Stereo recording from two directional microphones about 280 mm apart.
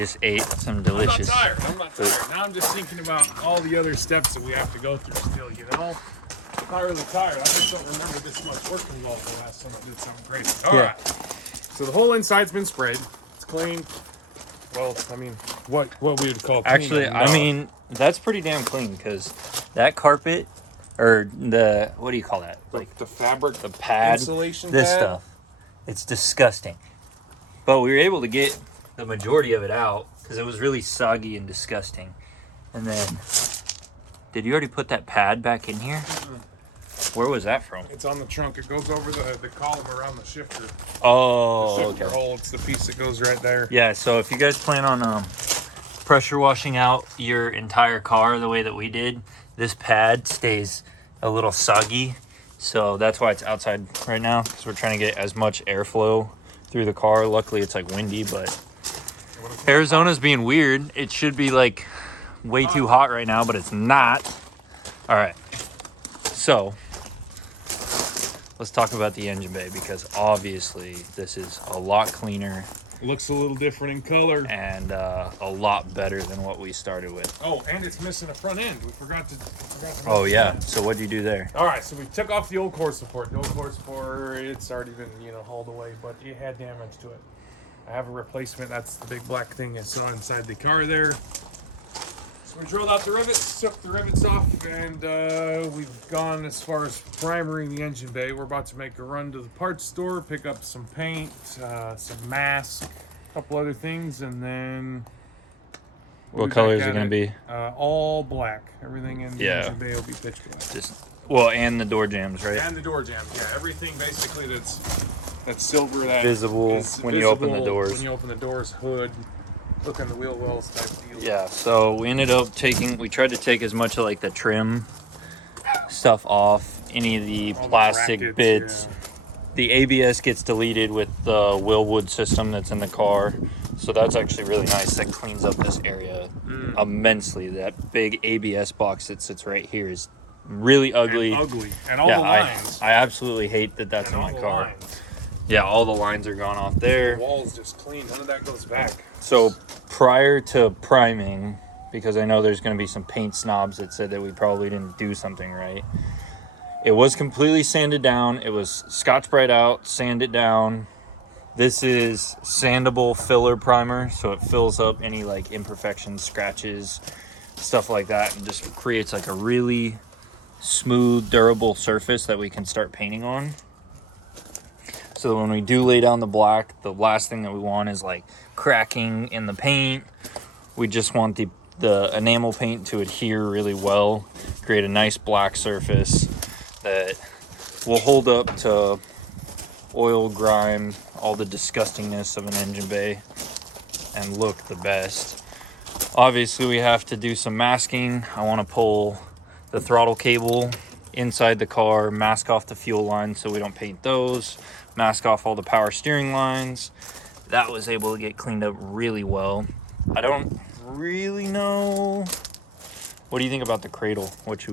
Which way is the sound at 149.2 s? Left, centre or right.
Centre.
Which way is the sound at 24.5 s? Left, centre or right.
Centre.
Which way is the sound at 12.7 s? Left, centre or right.
Centre.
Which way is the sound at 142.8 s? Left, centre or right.
Centre.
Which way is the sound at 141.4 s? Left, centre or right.
Right.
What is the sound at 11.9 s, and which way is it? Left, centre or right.
Speech, centre.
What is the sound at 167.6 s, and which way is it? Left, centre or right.
Speech, centre.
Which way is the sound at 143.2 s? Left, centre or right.
Centre.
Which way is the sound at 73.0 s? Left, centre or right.
Left.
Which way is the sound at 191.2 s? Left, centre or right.
Centre.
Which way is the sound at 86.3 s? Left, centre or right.
Centre.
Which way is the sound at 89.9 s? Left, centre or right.
Left.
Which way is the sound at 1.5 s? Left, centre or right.
Left.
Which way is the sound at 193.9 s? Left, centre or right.
Right.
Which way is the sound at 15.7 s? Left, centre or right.
Centre.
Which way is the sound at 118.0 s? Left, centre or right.
Centre.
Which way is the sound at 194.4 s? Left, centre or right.
Centre.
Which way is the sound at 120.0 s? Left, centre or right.
Centre.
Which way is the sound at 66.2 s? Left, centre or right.
Centre.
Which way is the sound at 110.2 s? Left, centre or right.
Left.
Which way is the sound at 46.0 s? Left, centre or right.
Centre.